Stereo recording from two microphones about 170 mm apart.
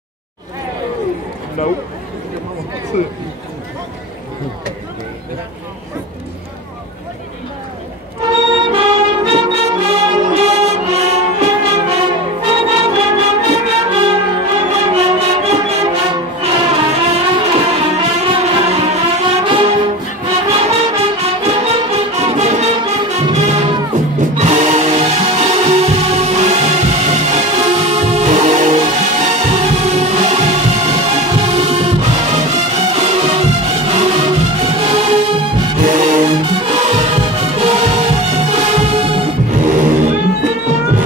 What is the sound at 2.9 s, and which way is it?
Speech, 45° left (ahead or behind).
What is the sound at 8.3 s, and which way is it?
Music, 30° right (ahead or behind).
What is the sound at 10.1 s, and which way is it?
Music, 45° right (ahead or behind).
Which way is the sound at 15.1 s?
35° right (ahead or behind).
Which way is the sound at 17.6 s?
40° right (ahead or behind).